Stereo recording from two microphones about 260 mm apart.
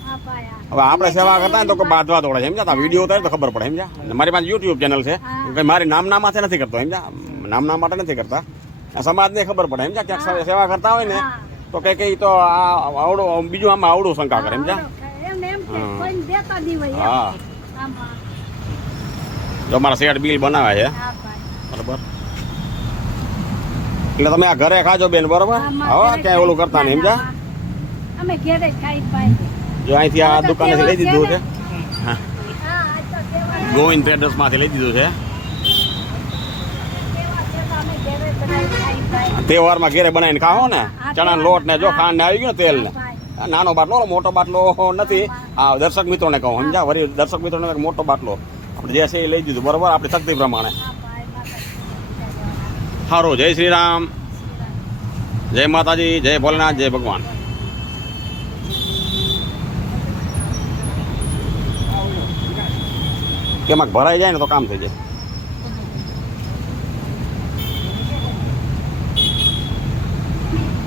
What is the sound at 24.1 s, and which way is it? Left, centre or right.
Speech, centre.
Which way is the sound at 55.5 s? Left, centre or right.
Centre.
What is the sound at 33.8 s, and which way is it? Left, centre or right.
Speech, centre.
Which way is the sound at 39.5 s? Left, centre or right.
Centre.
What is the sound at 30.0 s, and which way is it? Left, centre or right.
Speech, right.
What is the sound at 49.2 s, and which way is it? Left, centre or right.
Speech, centre.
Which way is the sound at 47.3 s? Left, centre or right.
Centre.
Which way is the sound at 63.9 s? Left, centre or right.
Centre.